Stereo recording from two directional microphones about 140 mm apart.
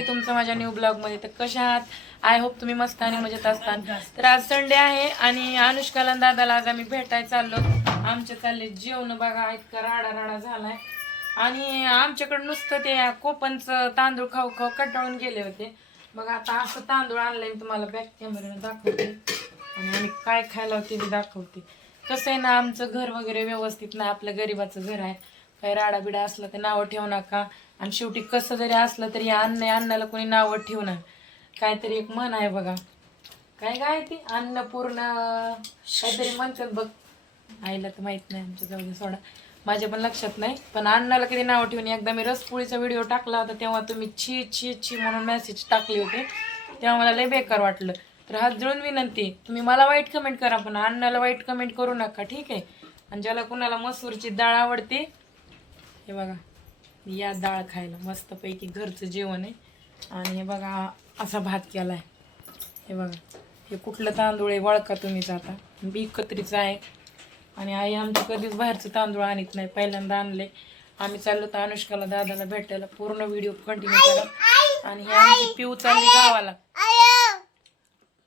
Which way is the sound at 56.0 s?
15° left (ahead or behind).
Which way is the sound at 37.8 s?
15° left (ahead or behind).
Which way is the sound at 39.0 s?
20° left (ahead or behind).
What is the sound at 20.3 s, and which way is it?
Speech, 5° left (ahead or behind).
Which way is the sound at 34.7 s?
30° left (ahead or behind).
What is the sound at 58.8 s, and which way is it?
Speech, centre (ahead or behind).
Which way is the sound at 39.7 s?
10° left (ahead or behind).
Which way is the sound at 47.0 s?
5° left (ahead or behind).